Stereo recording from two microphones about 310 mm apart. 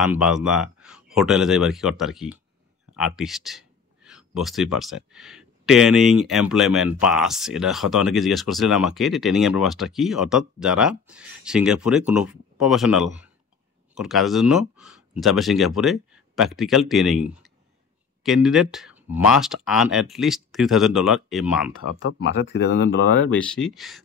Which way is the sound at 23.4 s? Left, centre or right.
Centre.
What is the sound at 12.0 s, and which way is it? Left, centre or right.
Speech, centre.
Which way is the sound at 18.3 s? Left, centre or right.
Centre.